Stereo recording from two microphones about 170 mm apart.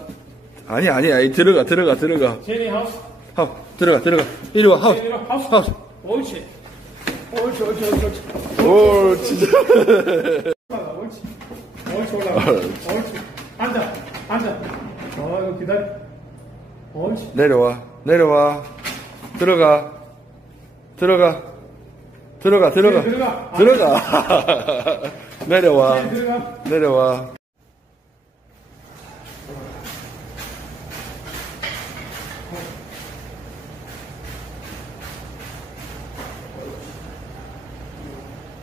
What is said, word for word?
아니야, 아니야. 들어가, 들어가, 들어가. 제니 하우스. 하우스. 들어가, 들어가. 이리 와, 하우스. 하우스. 하우스. 옳지. 옳지, 옳지, 옳지, 옳지. 옳지. 올라가, 옳지. 옳지, 올라가. 옳지. 앉아, 앉아. 어, 기다려. 옳지. 내려와, 내려와. 들어가. 들어가. 들어가, 들어가. 네, 들어가. 들어가. 내려와. 네, 들어가. 내려와.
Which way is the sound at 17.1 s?
15° left (ahead or behind).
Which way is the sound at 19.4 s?
10° left (ahead or behind).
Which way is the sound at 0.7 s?
15° left (ahead or behind).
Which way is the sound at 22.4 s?
15° left (ahead or behind).